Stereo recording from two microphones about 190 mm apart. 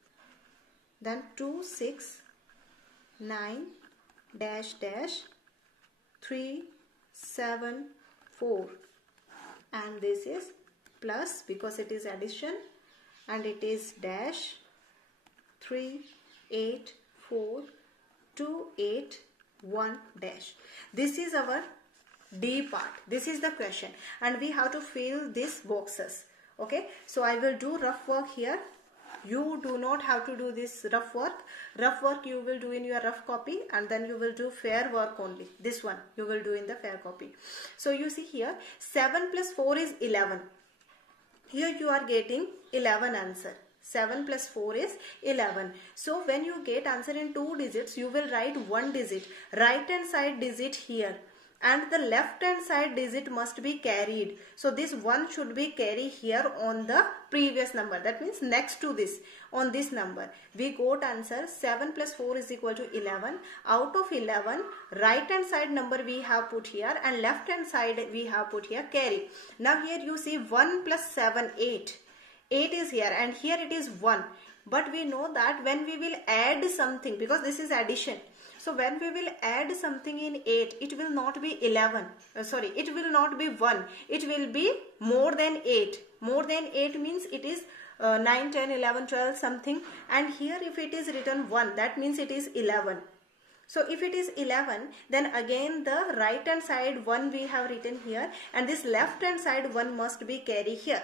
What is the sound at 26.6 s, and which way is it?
Speech, 45° left (ahead or behind).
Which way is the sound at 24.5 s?
45° left (ahead or behind).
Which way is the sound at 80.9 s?
40° left (ahead or behind).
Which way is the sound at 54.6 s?
50° left (ahead or behind).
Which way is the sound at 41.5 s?
50° left (ahead or behind).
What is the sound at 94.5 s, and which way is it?
A woman's voice, 45° left (ahead or behind).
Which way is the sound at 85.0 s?
45° left (ahead or behind).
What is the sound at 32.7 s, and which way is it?
Speech, 45° left (ahead or behind).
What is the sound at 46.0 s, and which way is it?
Speech, 45° left (ahead or behind).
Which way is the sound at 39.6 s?
45° left (ahead or behind).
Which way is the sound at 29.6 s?
45° left (ahead or behind).